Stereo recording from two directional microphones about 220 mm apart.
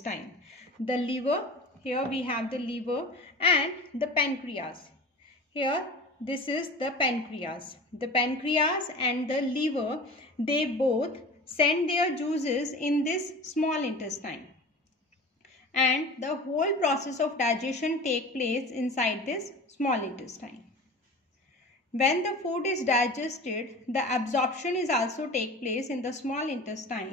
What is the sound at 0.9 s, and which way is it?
Speech, 25° left (ahead or behind).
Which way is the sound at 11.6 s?
25° left (ahead or behind).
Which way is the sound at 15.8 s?
30° left (ahead or behind).